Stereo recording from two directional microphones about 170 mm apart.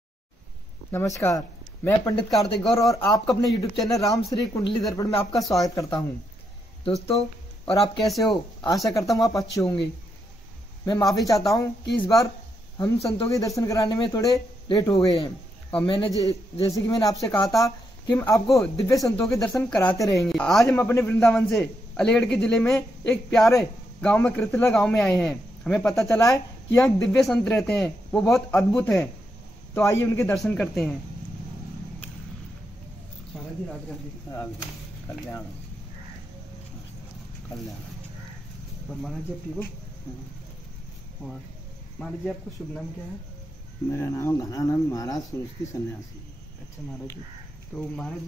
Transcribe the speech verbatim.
नमस्कार, मैं पंडित कार्तिक गौर और आपका अपने यूट्यूब चैनल राम श्री कुंडली दर्पण में आपका स्वागत करता हूं। दोस्तों, और आप कैसे हो? आशा करता हूं आप अच्छे होंगे। मैं माफी चाहता हूं कि इस बार हम संतों के दर्शन कराने में थोड़े लेट हो गए हैं और मैंने जैसे कि मैंने आपसे कहा था कि हम आपको दिव्य संतों के दर्शन कराते रहेंगे। आज हम अपने वृंदावन से अलीगढ़ के जिले में एक प्यारे गाँव में कृतला गाँव में आए हैं। हमें पता चला है कि यहाँ दिव्य संत रहते हैं, वो बहुत अद्भुत है। तो आइए उनके दर्शन करते हैं। कल्याण कल्याण महाराज जी, आप ठीक हो? और महाराज जी, आपका शुभ नाम क्या है? मेरा नाम घनानंद महाराज सुरस्ती सन्यासी। अच्छा महाराज जी, तो महाराज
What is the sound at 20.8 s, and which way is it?
A man's voice, 15° left (ahead or behind).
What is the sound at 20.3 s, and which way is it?
A man's voice, centre (ahead or behind).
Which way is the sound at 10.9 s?
20° left (ahead or behind).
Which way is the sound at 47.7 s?
5° left (ahead or behind).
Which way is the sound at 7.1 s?
35° left (ahead or behind).